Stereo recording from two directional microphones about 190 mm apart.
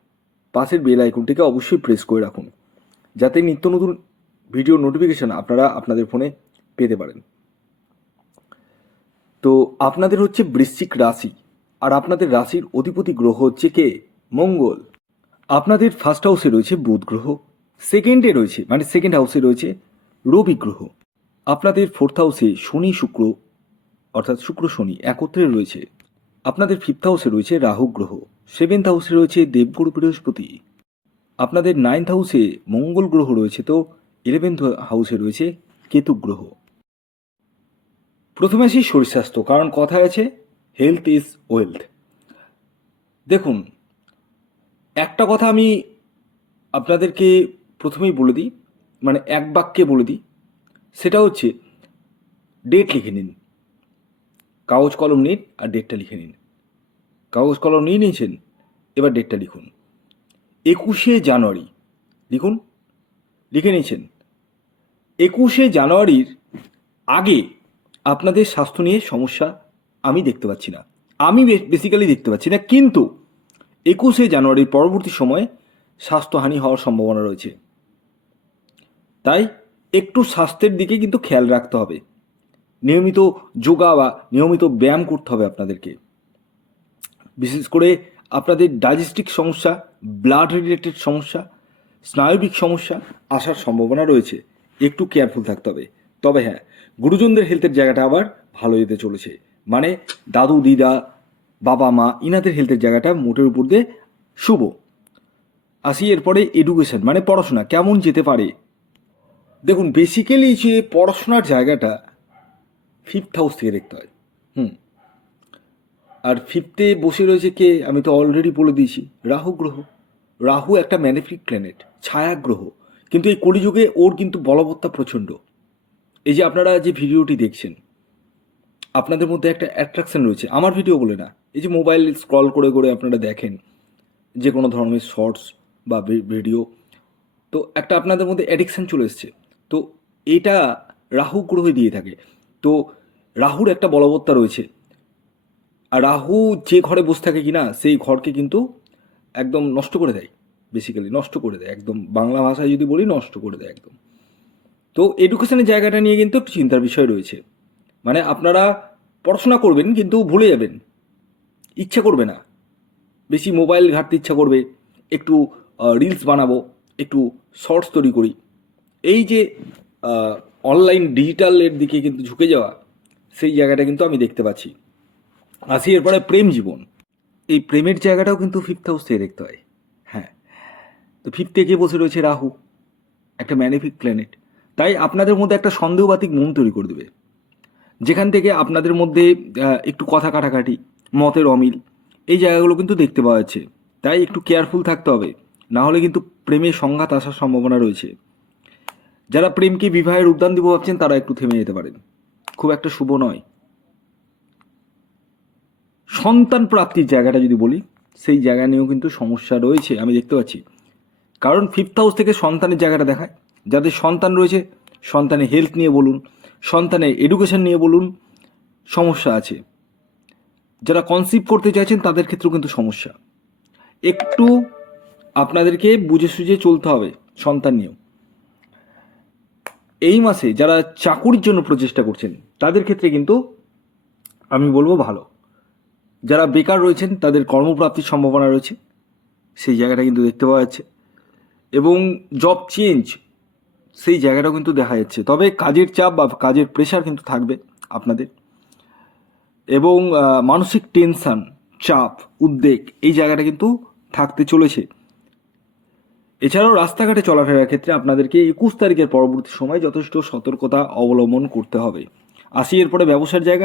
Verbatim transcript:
পাশের বেল আইকনটিকে অবশ্যই প্রেস করে রাখুন, যাতে নিত্য নতুন ভিডিও নোটিফিকেশান আপনারা আপনাদের ফোনে পেতে পারেন। তো আপনাদের হচ্ছে বৃশ্চিক রাশি, আর আপনাদের রাশির অধিপতি গ্রহ হচ্ছে কে? মঙ্গল। আপনাদের ফার্স্ট হাউসে রয়েছে বুধ গ্রহ, সেকেন্ডে রয়েছে মানে সেকেন্ড হাউসে রয়েছে রবি গ্রহ, আপনাদের ফোর্থ হাউসে শনি শুক্র অর্থাৎ শুক্র শনি একত্রে রয়েছে, আপনাদের ফিফথ হাউসে রয়েছে রাহু গ্রহ, সেভেন্থ হাউসে রয়েছে দেবগুরু বৃহস্পতি, আপনাদের নাইন্থ হাউসে মঙ্গল গ্রহ রয়েছে, তো ইলেভেন্থ হাউসে রয়েছে কেতু গ্রহ। প্রথমে আসি শরীর স্বাস্থ্য, কারণ কথায় আছে হেলথ ইজ ওয়েলথ। দেখুন, একটা কথা আমি আপনাদেরকে প্রথমেই বলে দিই, মানে এক বাক্যে বলে দিই, সেটা হচ্ছে ডেট লিখে নিন, কাগজ কলম নিন আর ডেটটা লিখে নিন। কাগজ কলম নিয়ে নিয়েছেন, এবার ডেটটা লিখুন। একুশে জানুয়ারি লিখুন, লিখে নিয়েছেন। একুশে জানুয়ারির আগে আপনাদের স্বাস্থ্য নিয়ে সমস্যা আমি দেখতে পাচ্ছি না, আমি বেসিক্যালি দেখতে পাচ্ছি না, কিন্তু একুশে জানুয়ারির পরবর্তী সময়ে স্বাস্থ্যহানি হওয়ার সম্ভাবনা রয়েছে। তাই একটু স্বাস্থ্যের দিকে কিন্তু খেয়াল রাখতে হবে, নিয়মিত যোগা বা নিয়মিত ব্যায়াম করতে হবে আপনাদেরকে। বিশেষ করে আপনাদের ডাইজেস্টিক সমস্যা, ব্লাড রিলেটেড সমস্যা, স্নায়বিক সমস্যা আসার সম্ভাবনা রয়েছে, একটু কেয়ারফুল থাকতে হবে। তবে হ্যাঁ, গুরুজনদের হেলথের জায়গাটা আবার ভালো যেতে চলেছে, মানে দাদু দিদা বাবা মা ইনাদের হেলথের জায়গাটা মোটের উপর দিয়ে শুভ। আসি এরপরে এডুকেশন, মানে পড়াশোনা কেমন যেতে পারে। দেখুন, বেসিক্যালি যে পড়াশোনার জায়গাটা ফিফথ হাউস থেকে দেখতে হয়। হুম আর ফিফথে বসে রয়েছে কে? আমি তো অলরেডি বলে দিয়েছি, রাহু গ্রহ। রাহু একটা ম্যানিফিক প্ল্যানেট, ছায়া গ্রহ, কিন্তু এই কলিযুগে ওর কিন্তু বলবত্তা প্রচণ্ড। এই যে আপনারা যে ভিডিওটি দেখছেন, আপনাদের মধ্যে একটা অ্যাট্রাকশন রয়েছে, আমার ভিডিও বলে না, এই যে মোবাইল স্ক্রল করে করে আপনারা দেখেন যে কোনো ধরনের শর্টস বা ভিডিও, তো একটা আপনাদের মধ্যে অ্যাডিকশান চলে এসছে, তো এটা রাহু গ্রহে দিয়ে থাকে। তো রাহুর একটা বলবত্তা রয়েছে, আর রাহু যে ঘরে বসে থাকে কিনা সেই ঘরকে কিন্তু একদম নষ্ট করে দেয়, বেসিক্যালি নষ্ট করে দেয়, একদম বাংলা ভাষায় যদি বলি নষ্ট করে দেয় একদম। তো এডুকেশনের জায়গাটা নিয়ে কিন্তু চিন্তার বিষয় রয়েছে, মানে আপনারা পড়াশোনা করবেন কিন্তু ভুলে যাবেন, ইচ্ছা করবে না, বেশি মোবাইল ঘাঁটতে ইচ্ছা করবে, একটু রিলস বানাবো, একটু শর্টস তৈরি করি, এই যে অনলাইন ডিজিটালের দিকে কিন্তু ঝুঁকে যাওয়া, সেই জায়গাটা কিন্তু আমি দেখতে পাচ্ছি। আসি এরপরে প্রেম জীবন, এই প্রেমের জায়গাটাও কিন্তু ফিফথ হাউস থেকে দেখতে হয়। হ্যাঁ, তো ফিফথ থেকে বসে রয়েছে রাহু, একটা ম্যানিফিক প্ল্যানেট, তাই আপনাদের মধ্যে একটা সন্দেহবাতিক মন তৈরি করে দেবে, যেখান থেকে আপনাদের মধ্যে একটু কথা কাটাকাটি, মতের অমিল, এই জায়গাগুলো কিন্তু দেখতে পাওয়া যাচ্ছে। তাই একটু কেয়ারফুল থাকতে হবে, না হলে কিন্তু প্রেমে সংঘাত আসার সম্ভাবনা রয়েছে। যারা প্রেমকে বিবাহের উদ্যান দিব ভাবছেন, তারা একটু থেমে যেতে পারেন, খুব একটা শুভ নয়। সন্তান প্রাপ্তির জায়গাটা যদি বলি, সেই জায়গা নিয়েও কিন্তু সমস্যা রয়েছে আমি দেখতে পাচ্ছি, কারণ ফিফথ হাউস থেকে সন্তানের জায়গাটা দেখায়। যাদের সন্তান রয়েছে, সন্তানের হেলথ নিয়ে বলুন, সন্তানের এডুকেশন নিয়ে বলুন, সমস্যা আছে। যারা কনসিভ করতে চাইছেন তাদের ক্ষেত্রেও কিন্তু সমস্যা, একটু আপনাদেরকে বুঝে সুঝে চলতে হবে সন্তান নিয়েও। এই মাসে যারা চাকুরির জন্য প্রচেষ্টা করছেন তাদের ক্ষেত্রে কিন্তু আমি বলবো ভালো। যারা বেকার রয়েছেন তাদের কর্মপ্রাপ্তির সম্ভাবনা রয়েছে, সেই জায়গাটা কিন্তু দেখতে পাওয়া যাচ্ছে, এবং জব চেঞ্জ সেই জায়গাটাও কিন্তু দেখা যাচ্ছে। তবে কাজের চাপ বা কাজের প্রেশার কিন্তু থাকবে আপনাদের, এবং মানসিক টেনশন, চাপ, উদ্বেগ এই জায়গাটা কিন্তু থাকতে চলেছে। এছাড়াও রাস্তাঘাটে চলাফেরার ক্ষেত্রে আপনাদেরকে একুশ তারিখের পরবর্তী সময় যথেষ্ট সতর্কতা অবলম্বন করতে হবে। আসি এরপরে ব্যবসার জায়গা।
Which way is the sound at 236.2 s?
20° left (ahead or behind).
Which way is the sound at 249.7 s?
25° left (ahead or behind).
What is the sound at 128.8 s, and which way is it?
Speech, 30° left (ahead or behind).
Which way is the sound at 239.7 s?
25° left (ahead or behind).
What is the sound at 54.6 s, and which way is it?
A man's voice, 25° left (ahead or behind).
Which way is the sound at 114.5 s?
30° left (ahead or behind).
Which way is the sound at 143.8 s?
30° left (ahead or behind).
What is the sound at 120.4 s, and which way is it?
Speech, 30° left (ahead or behind).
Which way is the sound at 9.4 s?
15° left (ahead or behind).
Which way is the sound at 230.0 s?
25° left (ahead or behind).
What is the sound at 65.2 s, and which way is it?
Speech, 25° left (ahead or behind).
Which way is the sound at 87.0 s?
25° left (ahead or behind).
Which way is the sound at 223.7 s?
20° left (ahead or behind).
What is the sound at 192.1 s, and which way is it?
Speech, 25° left (ahead or behind).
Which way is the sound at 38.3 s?
25° left (ahead or behind).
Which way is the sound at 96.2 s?
35° left (ahead or behind).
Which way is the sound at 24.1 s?
25° left (ahead or behind).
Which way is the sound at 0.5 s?
20° left (ahead or behind).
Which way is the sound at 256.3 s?
25° left (ahead or behind).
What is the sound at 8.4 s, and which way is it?
Whispering, 25° left (ahead or behind).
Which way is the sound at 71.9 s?
25° left (ahead or behind).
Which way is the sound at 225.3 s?
30° left (ahead or behind).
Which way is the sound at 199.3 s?
25° left (ahead or behind).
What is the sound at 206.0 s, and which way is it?
Speech, 20° left (ahead or behind).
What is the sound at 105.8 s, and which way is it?
A man's voice, 25° left (ahead or behind).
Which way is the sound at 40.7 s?
30° left (ahead or behind).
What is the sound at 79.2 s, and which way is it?
A man's voice, 25° left (ahead or behind).